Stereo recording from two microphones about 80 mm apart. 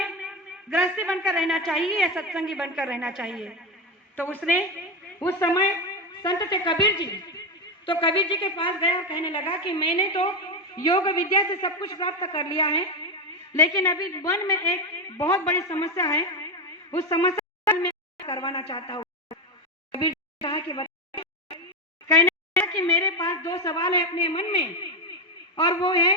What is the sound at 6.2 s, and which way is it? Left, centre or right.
A woman's voice, left.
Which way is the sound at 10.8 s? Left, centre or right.
Left.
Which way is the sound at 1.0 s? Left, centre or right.
Centre.